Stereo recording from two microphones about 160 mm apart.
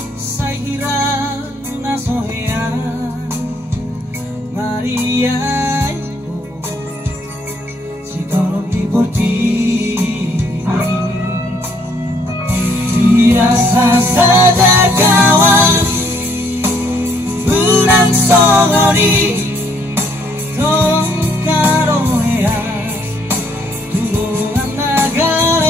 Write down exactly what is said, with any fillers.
sa hirang nasohean Maria si tolong libur diri biasa saja kawan bulan sogori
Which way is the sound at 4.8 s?
15° right (ahead or behind).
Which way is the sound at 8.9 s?
15° right (ahead or behind).